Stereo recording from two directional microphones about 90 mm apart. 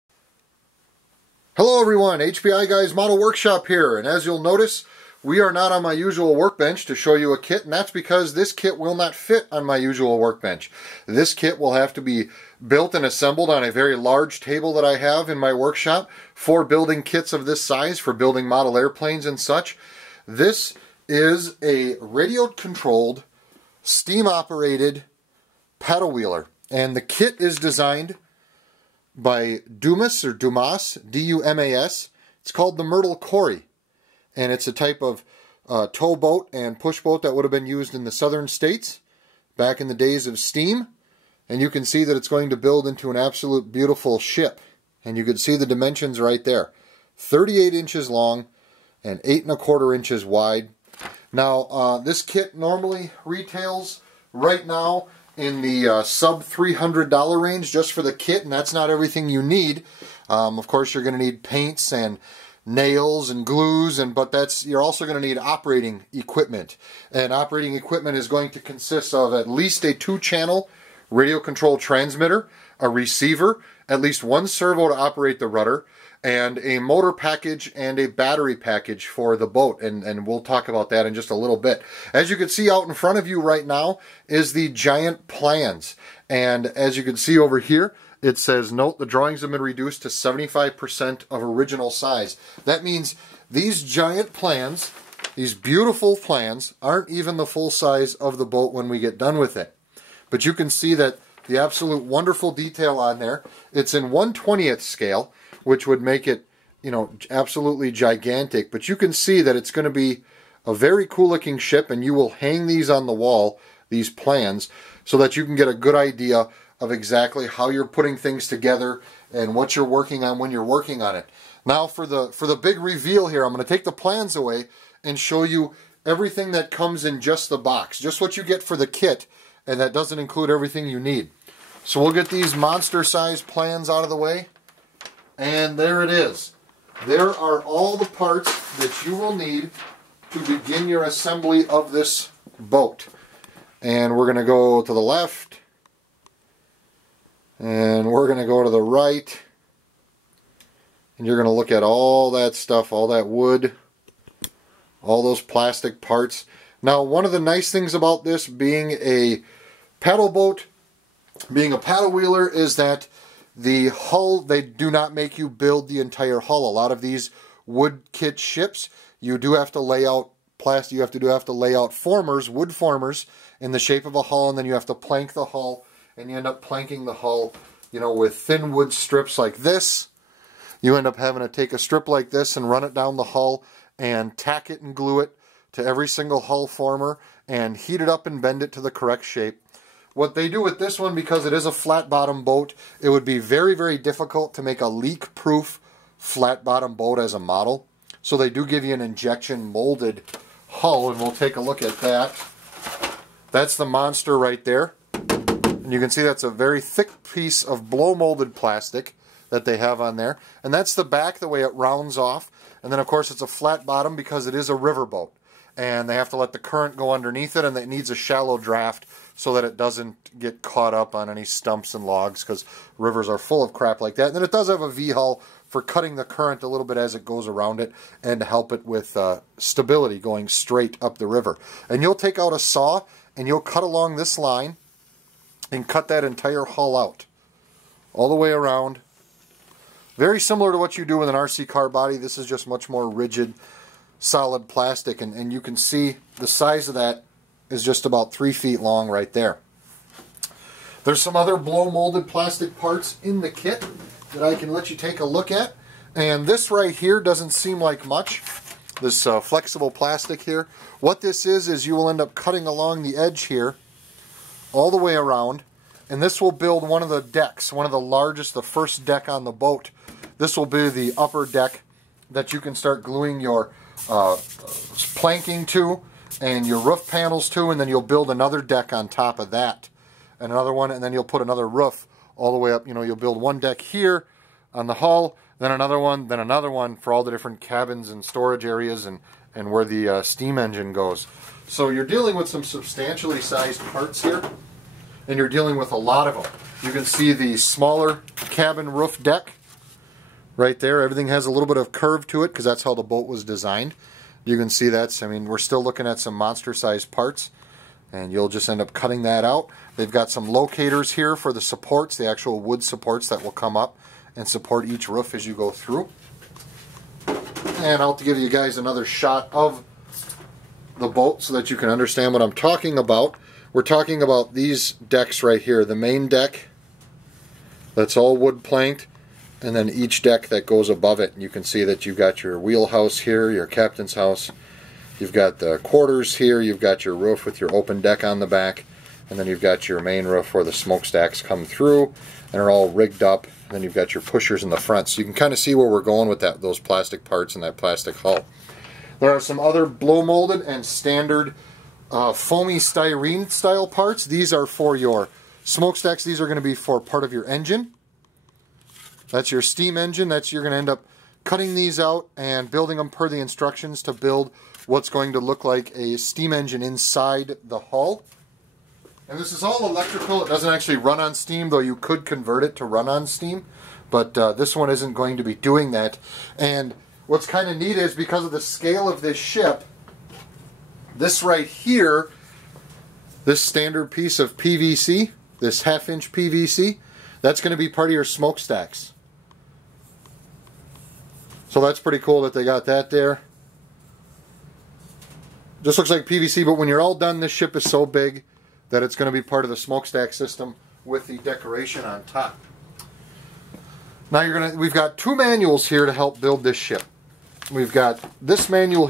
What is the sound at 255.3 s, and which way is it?
Speech, 40° right (ahead or behind).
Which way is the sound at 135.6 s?
35° right (ahead or behind).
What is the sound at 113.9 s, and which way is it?
Speech, centre (ahead or behind).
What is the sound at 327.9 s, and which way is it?
Speech, centre (ahead or behind).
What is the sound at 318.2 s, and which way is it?
Speech, 45° right (ahead or behind).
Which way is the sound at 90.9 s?
5° right (ahead or behind).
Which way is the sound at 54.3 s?
40° left (ahead or behind).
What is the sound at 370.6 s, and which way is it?
Speech, 35° right (ahead or behind).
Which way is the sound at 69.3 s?
15° right (ahead or behind).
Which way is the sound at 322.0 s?
Centre (ahead or behind).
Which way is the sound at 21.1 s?
45° right (ahead or behind).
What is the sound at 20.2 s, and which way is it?
Speech, 20° right (ahead or behind).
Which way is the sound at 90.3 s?
15° right (ahead or behind).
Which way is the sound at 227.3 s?
30° right (ahead or behind).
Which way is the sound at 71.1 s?
20° right (ahead or behind).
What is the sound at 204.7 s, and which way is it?
Speech, 30° right (ahead or behind).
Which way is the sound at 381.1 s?
45° left (ahead or behind).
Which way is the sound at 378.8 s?
35° left (ahead or behind).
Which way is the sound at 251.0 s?
25° right (ahead or behind).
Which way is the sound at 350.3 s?
40° right (ahead or behind).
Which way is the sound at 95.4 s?
25° right (ahead or behind).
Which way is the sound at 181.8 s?
35° right (ahead or behind).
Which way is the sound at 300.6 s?
30° right (ahead or behind).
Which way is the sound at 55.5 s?
Centre (ahead or behind).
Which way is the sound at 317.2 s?
35° right (ahead or behind).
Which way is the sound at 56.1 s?
40° right (ahead or behind).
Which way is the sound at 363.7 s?
30° right (ahead or behind).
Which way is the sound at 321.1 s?
45° right (ahead or behind).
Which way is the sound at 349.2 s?
35° left (ahead or behind).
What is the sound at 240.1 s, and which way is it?
Speech, 30° right (ahead or behind).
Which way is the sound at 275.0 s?
25° right (ahead or behind).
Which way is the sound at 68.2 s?
45° right (ahead or behind).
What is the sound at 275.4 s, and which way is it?
Speech, 25° right (ahead or behind).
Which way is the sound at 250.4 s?
30° right (ahead or behind).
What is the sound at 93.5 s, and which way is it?
Speech, 25° right (ahead or behind).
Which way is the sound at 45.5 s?
40° right (ahead or behind).